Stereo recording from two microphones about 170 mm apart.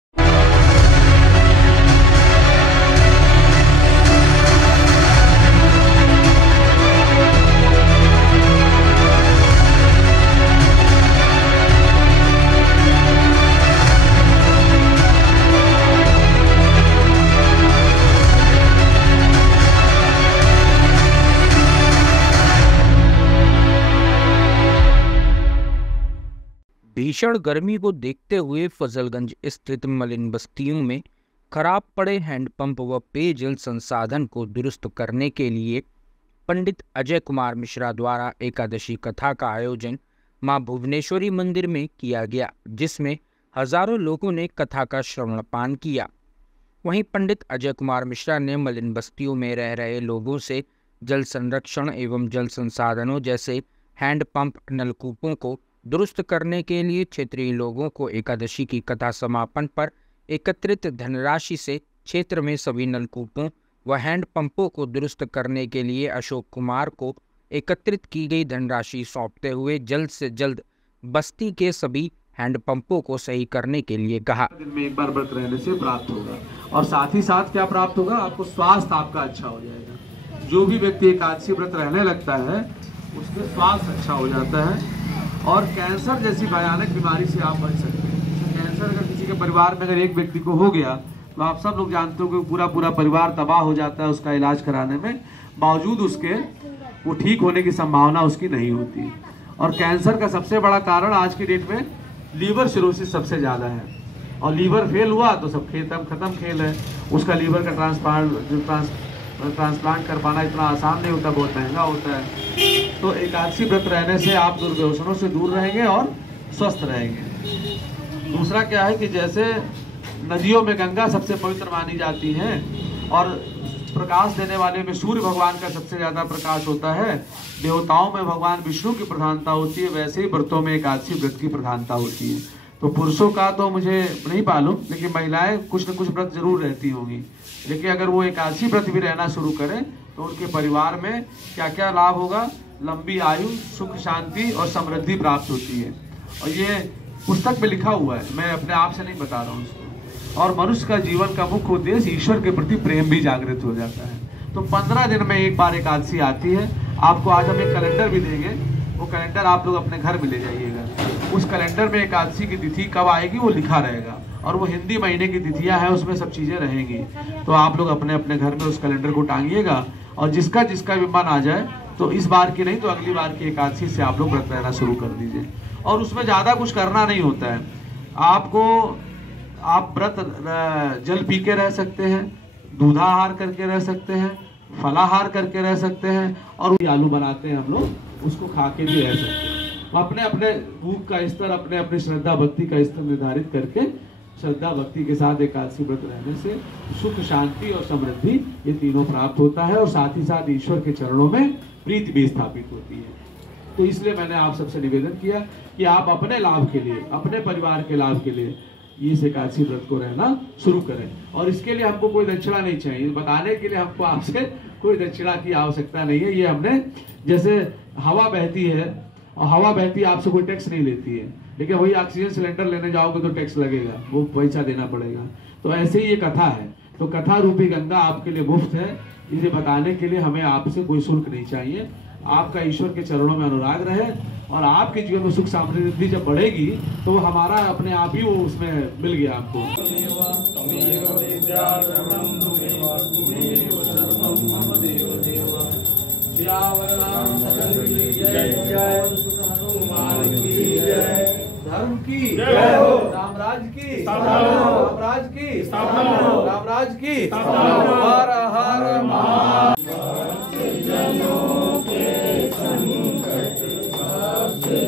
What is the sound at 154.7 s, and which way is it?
A man's voice, 5° right (ahead or behind).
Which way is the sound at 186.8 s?
60° left (ahead or behind).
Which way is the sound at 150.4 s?
10° right (ahead or behind).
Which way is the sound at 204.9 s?
60° left (ahead or behind).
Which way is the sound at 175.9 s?
10° right (ahead or behind).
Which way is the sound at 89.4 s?
20° right (ahead or behind).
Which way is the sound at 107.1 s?
10° left (ahead or behind).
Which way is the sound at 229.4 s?
60° left (ahead or behind).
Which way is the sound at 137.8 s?
5° right (ahead or behind).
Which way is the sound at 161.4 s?
5° right (ahead or behind).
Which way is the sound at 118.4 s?
5° right (ahead or behind).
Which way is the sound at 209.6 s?
60° left (ahead or behind).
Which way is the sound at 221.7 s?
60° left (ahead or behind).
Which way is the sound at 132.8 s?
5° right (ahead or behind).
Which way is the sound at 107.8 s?
5° right (ahead or behind).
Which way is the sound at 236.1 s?
65° left (ahead or behind).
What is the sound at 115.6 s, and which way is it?
Speech, 5° right (ahead or behind).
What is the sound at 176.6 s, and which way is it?
A man's voice, 10° right (ahead or behind).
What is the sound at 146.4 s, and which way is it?
A man's voice, 5° right (ahead or behind).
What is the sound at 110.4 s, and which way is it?
Speech, 5° right (ahead or behind).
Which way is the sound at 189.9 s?
60° left (ahead or behind).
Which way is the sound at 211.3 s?
65° left (ahead or behind).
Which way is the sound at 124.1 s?
5° right (ahead or behind).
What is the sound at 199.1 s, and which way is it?
Speech, 65° left (ahead or behind).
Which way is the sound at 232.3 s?
60° left (ahead or behind).